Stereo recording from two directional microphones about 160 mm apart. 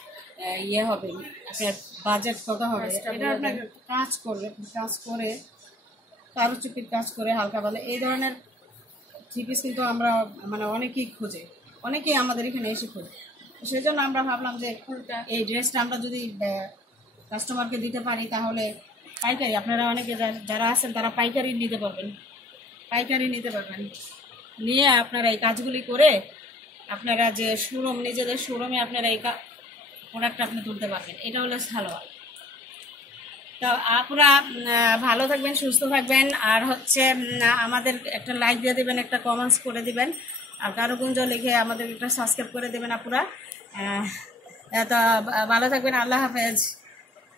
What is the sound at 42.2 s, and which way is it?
A woman's voice, centre (ahead or behind).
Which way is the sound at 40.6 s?
15° right (ahead or behind).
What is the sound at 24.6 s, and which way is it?
A woman's voice, 30° right (ahead or behind).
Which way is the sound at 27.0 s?
60° right (ahead or behind).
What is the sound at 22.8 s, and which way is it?
A woman's voice, 40° right (ahead or behind).